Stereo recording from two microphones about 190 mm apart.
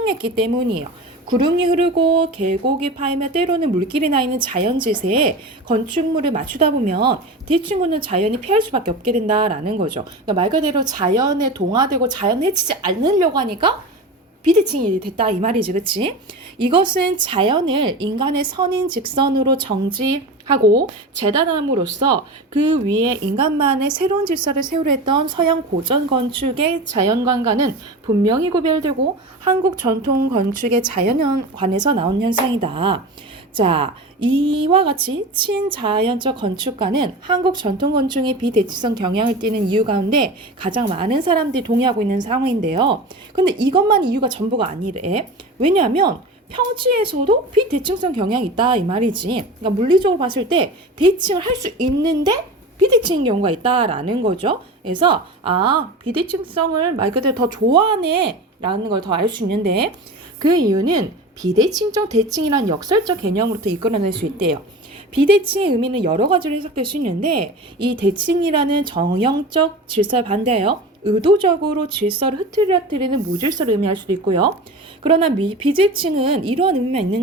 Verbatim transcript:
했기 때문이에요. 구름이 흐르고 계곡이 파이며 때로는 물길이 나 있는 자연지세에 건축물을 맞추다 보면 대친구는 자연이 피할 수밖에 없게 된다라는 거죠. 그러니까 말 그대로 자연에 동화되고 자연 해치지 않으려고 하니까 비대칭이 됐다 이 말이지, 그치? 이것은 자연을 인간의 선인 직선으로 정지하고 재단함으로써 그 위에 인간만의 새로운 질서를 세우려 했던 서양 고전 건축의 자연관과는 분명히 구별되고 한국 전통 건축의 자연관에서 나온 현상이다. 자, 이와 같이 친자연적 건축과는 한국 전통 건축의 비대칭성 경향을 띠는 이유 가운데 가장 많은 사람들이 동의하고 있는 상황인데요. 근데 이것만 이유가 전부가 아니래. 왜냐하면 평지에서도 비대칭성 경향이 있다 이 말이지. 그러니까 물리적으로 봤을 때 대칭을 할 수 있는데 비대칭인 경우가 있다라는 거죠. 그래서 아, 비대칭성을 말 그대로 더 좋아하네 라는 걸 더 알 수 있는데 그 이유는 비대칭적 대칭이란 역설적 개념으로부터 이끌어낼 수 있대요. 비대칭의 의미는 여러 가지로 해석될 수 있는데 이 대칭이라는 정형적 질서에 반대하여 의도적으로 질서를 흐트러뜨리는 무질서를 의미할 수도 있고요. 그러나 비대칭은 이러한 의미가 있는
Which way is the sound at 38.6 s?
25° right (ahead or behind).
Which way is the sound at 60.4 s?
20° right (ahead or behind).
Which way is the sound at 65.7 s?
25° right (ahead or behind).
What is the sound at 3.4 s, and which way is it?
Speech, 25° right (ahead or behind).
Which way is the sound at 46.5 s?
25° right (ahead or behind).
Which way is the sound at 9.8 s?
25° right (ahead or behind).